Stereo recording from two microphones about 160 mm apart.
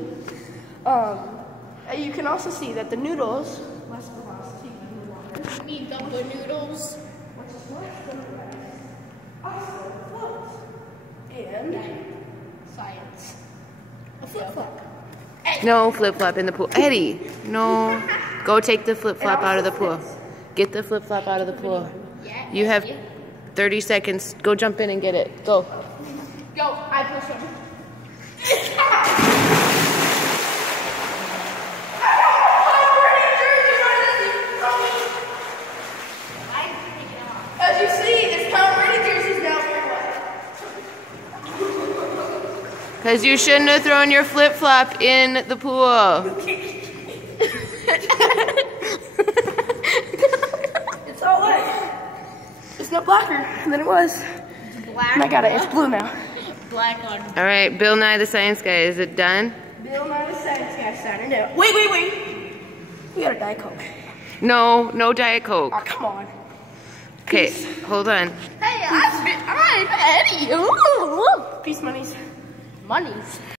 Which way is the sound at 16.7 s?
5° right (ahead or behind).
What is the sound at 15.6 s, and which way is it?
Speech, 10° left (ahead or behind).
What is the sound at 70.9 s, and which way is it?
A woman's voice, centre (ahead or behind).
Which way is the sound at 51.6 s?
15° left (ahead or behind).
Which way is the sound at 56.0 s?
20° left (ahead or behind).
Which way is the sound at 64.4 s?
10° right (ahead or behind).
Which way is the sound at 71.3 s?
15° left (ahead or behind).